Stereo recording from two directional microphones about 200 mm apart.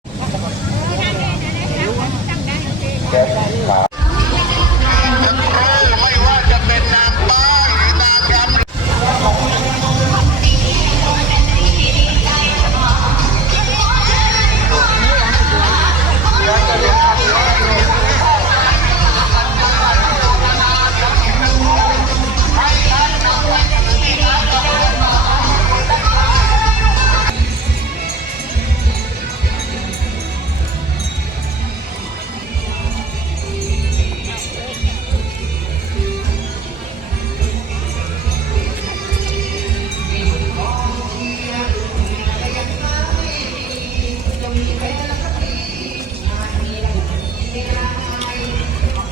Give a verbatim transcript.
ไม่ว่าจะเป็นนางป้าหรือนางรำ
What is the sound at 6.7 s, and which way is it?
Music, 40° right (ahead or behind).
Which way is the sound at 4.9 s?
45° right (ahead or behind).